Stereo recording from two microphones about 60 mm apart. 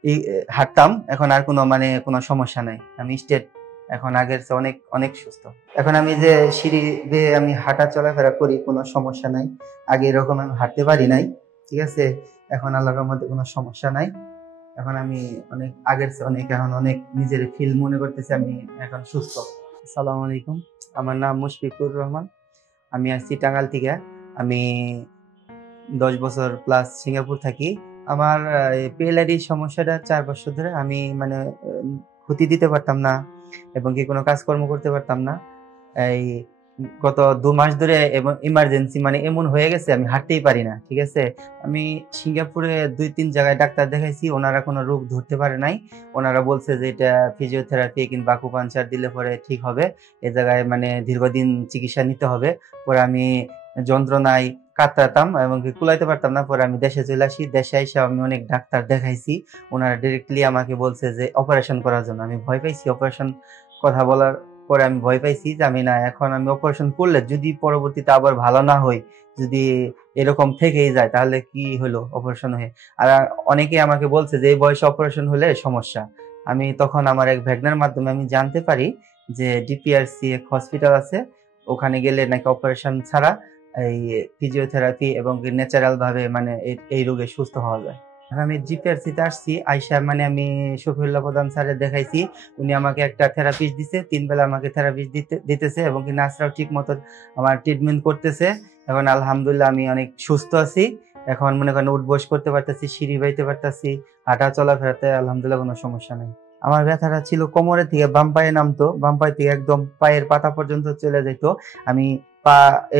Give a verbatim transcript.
হাঁটতাম, এখন আর কোনো মানে কোনো সমস্যা নাই, আমি স্টেট এখন আগের চেয়ে অনেক অনেক সুস্থ। এখন আমি যে সিঁড়ি দিয়ে আমি হাঁটা চলাফেরা করি কোনো সমস্যা নাই, আগে এরকম আমি হাঁটতে পারি নাই, ঠিক আছে, এখন আল্লাহর রহমতে কোনো সমস্যা নাই। এখন আমি অনেক আগের চেয়ে অনেক এখন অনেক নিজের ফিল মনে করতেছি আমি এখন সুস্থ। আসসালামু আলাইকুম, আমার নাম মুশফিকুর রহমান, আমি আসছি টাঙ্গাইল থেকে। আমি দশ বছর প্লাস সিঙ্গাপুর থাকি। আমার পিএলআইডির সমস্যাটা চার বছর ধরে, আমি মানে ক্ষতি দিতে পারতাম না এবং কি কোনো কাজকর্ম করতে পারতাম না। এই গত দু মাস ধরে এবং ইমার্জেন্সি মানে এমন হয়ে গেছে আমি হাঁটতেই পারি না, ঠিক আছে। আমি সিঙ্গাপুরে দুই তিন জায়গায় ডাক্তার দেখাইছি, ওনারা কোনো রোগ ধরতে পারে নাই। ওনারা বলছে যে এটা ফিজিওথেরাপি কিংবা আকুপাঞ্চার দিলে পরে ঠিক হবে, এ জায়গায় মানে দীর্ঘদিন চিকিৎসা নিতে হবে। পরে আমি যন্ত্রণায় কাতরাতাম এবং কুলাইতে পারতাম না। পরে আমি দেশে চলে আসি। দেশে এসে আমি অনেক ডাক্তার দেখাইছি, ওনারা ডিরেক্টলি আমাকে বলছে যে অপারেশন করার জন্য। আমি ভয় পাইছি, অপারেশন কথা বলার পরে আমি ভয় পাইছি যে আমি না, এখন আমি অপারেশন করলে যদি পরবর্তীতে আবার ভালো না হয়, যদি এরকম থেকেই যায় তাহলে কি হলো অপারেশন হয়ে। আর অনেকে আমাকে বলছে যে এই বয়সে অপারেশন হলে সমস্যা। আমি তখন আমার এক ভ্যাগনার মাধ্যমে আমি জানতে পারি যে ডিপিআরসি এক হসপিটাল আছে, ওখানে গেলে নাকি অপারেশন ছাড়া এই ফিজিওথেরাপি এবং ন্যাচারাল ভাবে মানে এই রোগে সুস্থ হওয়া যায়। আমি জিপিআরসিতে আসছি, আইসা মানে আমি শফিউল্লাহ প্রধান স্যারের দেখাইছি। উনি আমাকে একটা থেরাপিস্ট দিছে, তিন বেলা আমাকে থেরাপিস্ট দিতে দিতেছে এবং কি নার্সরাও ঠিক মতো আমার ট্রিটমেন্ট করতেছে। এখন আলহামদুলিল্লাহ আমি অনেক সুস্থ আছি। এখন মনে করেন উঠবস করতে পারতেছি, সিঁড়ি বাইতে পারতেছি, হাঁটা চলাফেরাতে আলহামদুলিল্লাহ কোনো সমস্যা নেই। আমার ব্যথাটা ছিল কোমরের থেকে বাম পায়ে নামতো, বাম পায়ে থেকে একদম পায়ের পাতা পর্যন্ত চলে যেত। আমি পা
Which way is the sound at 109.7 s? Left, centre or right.
Right.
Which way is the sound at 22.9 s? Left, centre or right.
Right.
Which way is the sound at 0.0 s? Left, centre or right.
Right.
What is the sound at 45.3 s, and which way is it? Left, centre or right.
Speech, right.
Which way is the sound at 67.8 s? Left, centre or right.
Right.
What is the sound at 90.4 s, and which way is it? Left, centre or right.
Speech, right.